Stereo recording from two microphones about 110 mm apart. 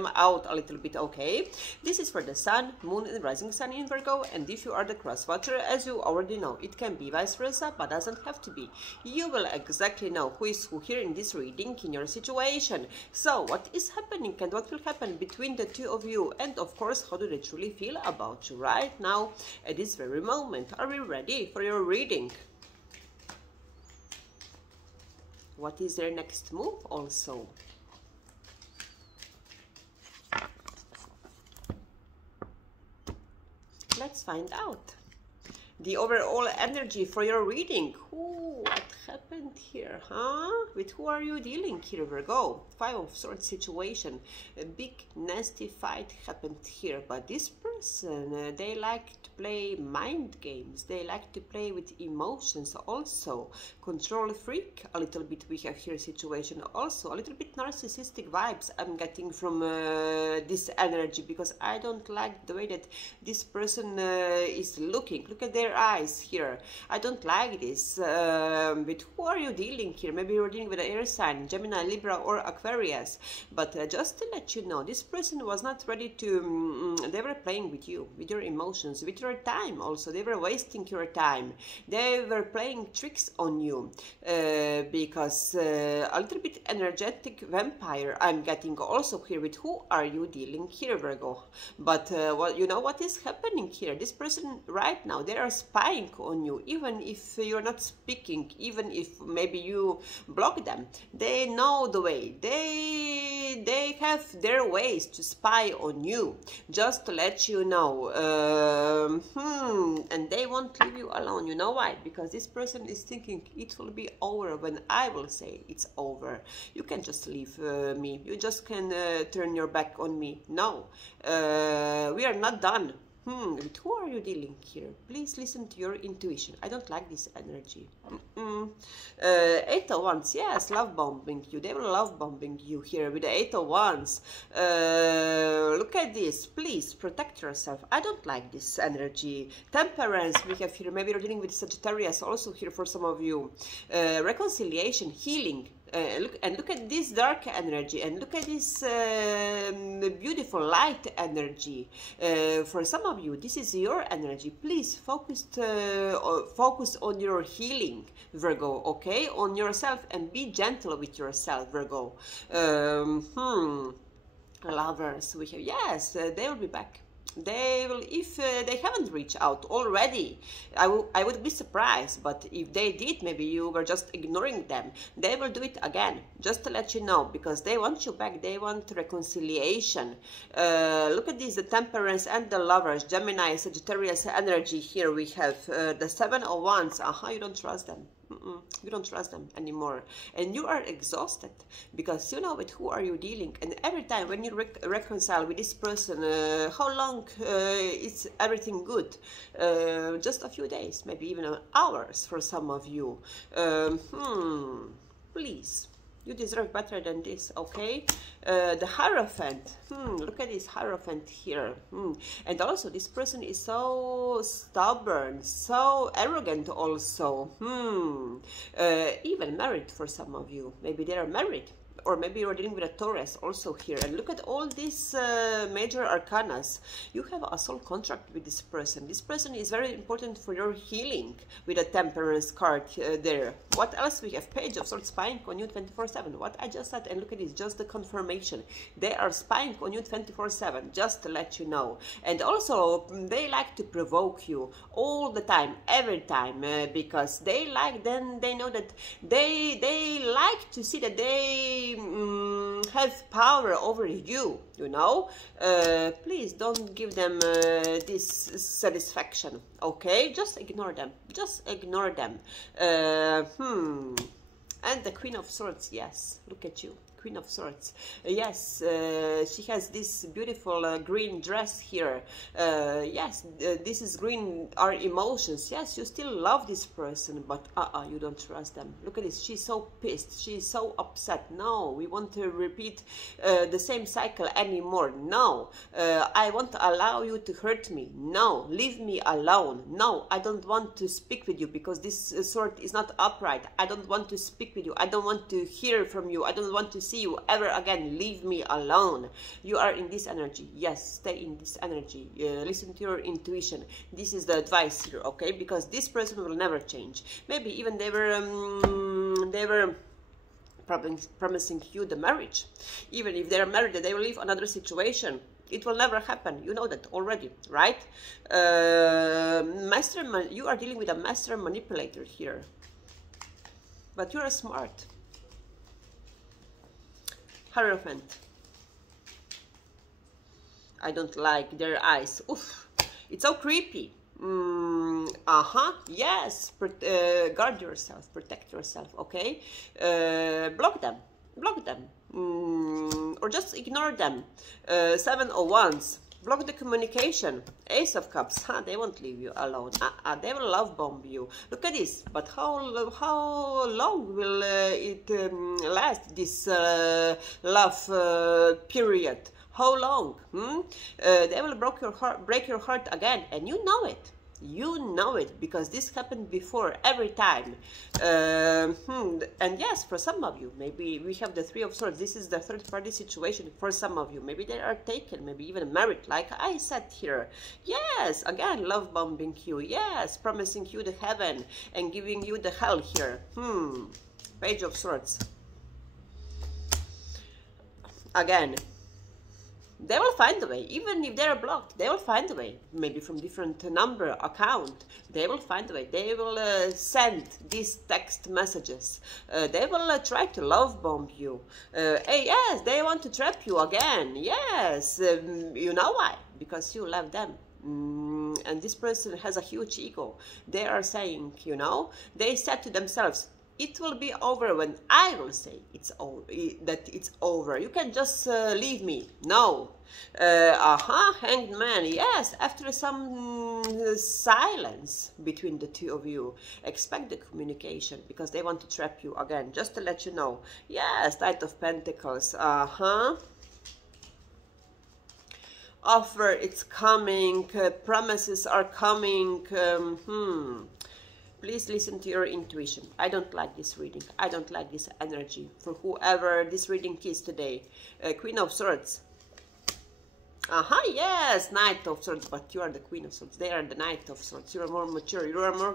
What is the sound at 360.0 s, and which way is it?
A woman's voice, 15° left (ahead or behind).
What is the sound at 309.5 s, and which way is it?
Speech, 20° left (ahead or behind).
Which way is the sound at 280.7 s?
15° left (ahead or behind).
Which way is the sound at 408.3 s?
15° left (ahead or behind).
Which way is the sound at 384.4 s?
15° left (ahead or behind).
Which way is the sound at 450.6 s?
15° left (ahead or behind).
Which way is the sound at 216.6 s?
15° left (ahead or behind).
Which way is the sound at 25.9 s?
15° left (ahead or behind).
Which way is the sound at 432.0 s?
20° left (ahead or behind).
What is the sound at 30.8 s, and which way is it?
Dog, 20° right (ahead or behind).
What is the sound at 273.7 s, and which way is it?
A woman's voice, 50° right (ahead or behind).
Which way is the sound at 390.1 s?
15° left (ahead or behind).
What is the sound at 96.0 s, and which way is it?
A woman's voice, 15° left (ahead or behind).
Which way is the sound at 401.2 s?
15° left (ahead or behind).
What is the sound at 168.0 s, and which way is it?
Speech, 15° left (ahead or behind).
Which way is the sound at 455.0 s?
Centre (ahead or behind).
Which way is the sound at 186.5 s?
15° left (ahead or behind).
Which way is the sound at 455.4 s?
15° left (ahead or behind).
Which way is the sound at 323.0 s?
15° right (ahead or behind).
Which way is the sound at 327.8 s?
15° left (ahead or behind).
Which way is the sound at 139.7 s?
15° left (ahead or behind).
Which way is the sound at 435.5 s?
20° left (ahead or behind).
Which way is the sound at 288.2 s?
15° left (ahead or behind).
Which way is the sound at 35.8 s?
20° left (ahead or behind).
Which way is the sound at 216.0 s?
20° left (ahead or behind).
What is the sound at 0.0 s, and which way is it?
A woman's voice, 15° left (ahead or behind).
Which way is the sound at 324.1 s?
20° left (ahead or behind).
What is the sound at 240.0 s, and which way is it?
A woman's voice, 15° left (ahead or behind).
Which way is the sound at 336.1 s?
15° left (ahead or behind).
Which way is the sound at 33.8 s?
20° left (ahead or behind).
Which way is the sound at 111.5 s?
10° left (ahead or behind).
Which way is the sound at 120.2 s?
15° left (ahead or behind).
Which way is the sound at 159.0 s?
15° left (ahead or behind).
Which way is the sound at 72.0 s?
20° left (ahead or behind).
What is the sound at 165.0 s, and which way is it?
Speech, 15° left (ahead or behind).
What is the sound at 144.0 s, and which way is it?
Speech, 15° left (ahead or behind).